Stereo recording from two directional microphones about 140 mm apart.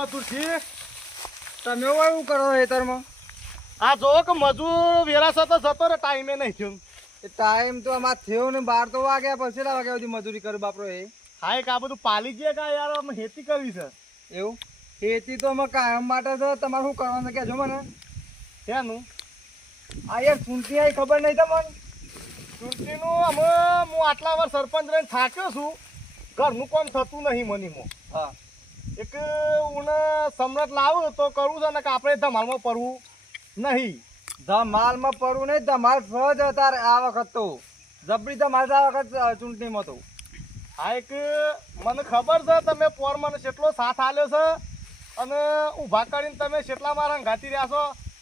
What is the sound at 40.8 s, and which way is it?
Speech, 10° left (ahead or behind).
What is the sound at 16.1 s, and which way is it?
Speech, 25° right (ahead or behind).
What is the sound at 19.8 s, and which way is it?
Speech, 10° right (ahead or behind).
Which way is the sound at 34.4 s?
15° right (ahead or behind).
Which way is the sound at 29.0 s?
15° left (ahead or behind).